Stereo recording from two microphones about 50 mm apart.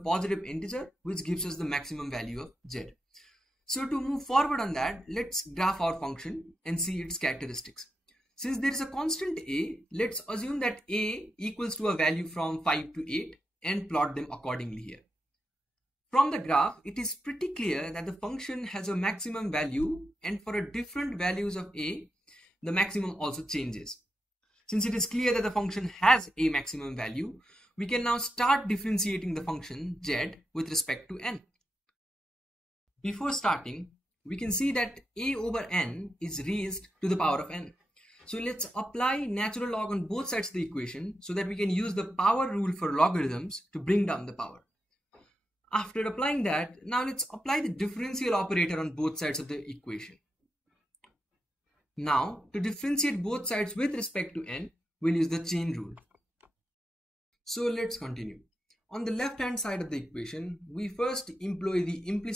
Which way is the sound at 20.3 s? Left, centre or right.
Centre.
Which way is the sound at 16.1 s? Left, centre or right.
Centre.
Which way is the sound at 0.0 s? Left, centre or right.
Centre.